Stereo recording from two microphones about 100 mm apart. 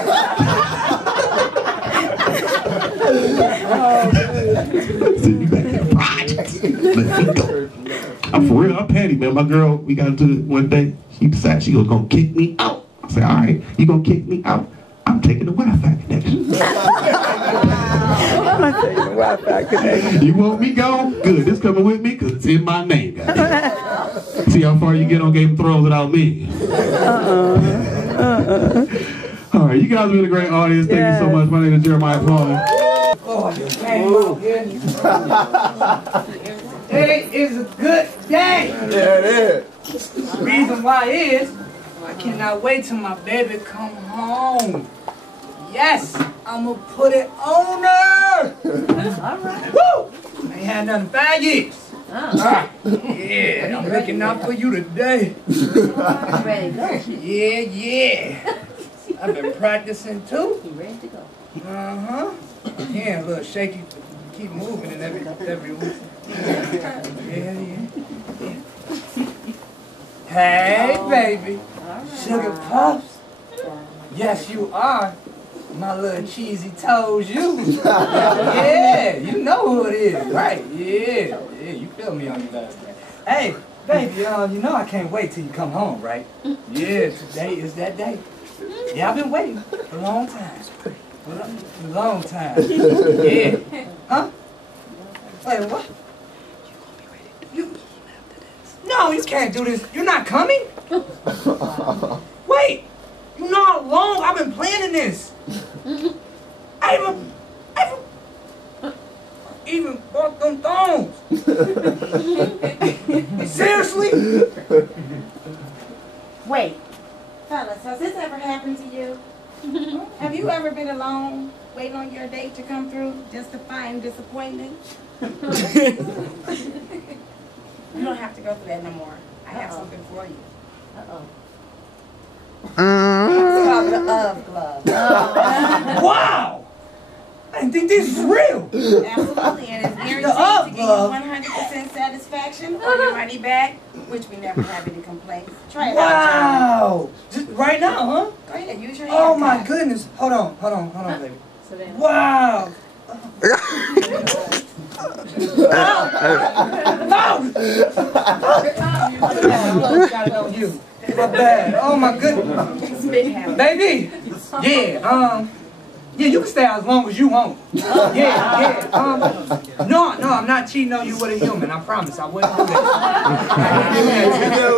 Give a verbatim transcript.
I'm for real, I'm petty, man. My girl, we got into it one day. She decided she was gonna kick me out. I said, all right, you gonna kick me out? I'm taking the Wi-Fi connection. I'm taking the Wi-Fi connection. You want me gone? Good. This coming with me because it's in my name, guys. See how far you get on Game of Thrones without me. Uh-uh. Uh-uh. All right, you guys have been a great audience. Thank yes. you so much. My name is Jeremiah Paul. Oh, today is a good day. Yeah, it is. The reason why is I cannot wait till my baby come home. Yes, I'm gonna put it on her. All right. Woo! I ain't had nothing five years. Oh. Ah, yeah, I'm looking out for you today. I'm ready to go. Yeah, yeah. I've been practicing too. You ready to go? Uh huh. Yeah, a little shaky. Keep moving in every every week. Yeah, yeah, yeah. Hey, oh. baby. Right. Sugar Puffs. Yes, you are. My little cheesy toes, you. Yeah, you know who it is, right? Yeah, yeah, you feel me on your last name. Hey, baby, uh, you know I can't wait till you come home, right? Yeah, today is that day. Yeah, I've been waiting for a long time. For a long time. Yeah. Huh? Wait, what? You, no, you can't do this. You're not coming? Wait. You know how long I've been planning this. I even, I even, even bought them thongs. Seriously? Wait, fellas, has this ever happened to you? Have you ever been alone, waiting on your date to come through, just to find disappointment? You don't have to go through that no more. I have uh-oh. something for you. Uh-oh. It's called the Of Glove. Oh. Wow! I didn't think this was real. Absolutely, and it's guaranteed to give you one hundred percent satisfaction or your money back, which we never have any complaints. Try it wow. out. Wow! Just right now, huh? Go ahead, use your hand. Oh my time. goodness! Hold on, hold on, hold on, baby. So then, wow! You. My bad. Oh my goodness. Baby. Yeah, um yeah, you can stay as long as you want. Yeah, yeah. Um No, no, I'm not cheating on you with a human. I promise I wouldn't do that.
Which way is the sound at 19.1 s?
25° left (ahead or behind).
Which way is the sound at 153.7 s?
20° left (ahead or behind).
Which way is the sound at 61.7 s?
5° left (ahead or behind).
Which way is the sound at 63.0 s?
Centre (ahead or behind).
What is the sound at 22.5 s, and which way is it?
Chuckle, 15° left (ahead or behind).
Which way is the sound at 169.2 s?
55° right (ahead or behind).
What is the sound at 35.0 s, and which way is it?
Speech, 50° right (ahead or behind).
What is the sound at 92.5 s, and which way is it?
Speech, 45° right (ahead or behind).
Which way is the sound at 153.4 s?
30° left (ahead or behind).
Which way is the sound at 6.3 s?
40° right (ahead or behind).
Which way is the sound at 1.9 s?
15° left (ahead or behind).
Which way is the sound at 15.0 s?
10° right (ahead or behind).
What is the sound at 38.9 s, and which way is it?
Speech, 45° right (ahead or behind).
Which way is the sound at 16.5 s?
20° left (ahead or behind).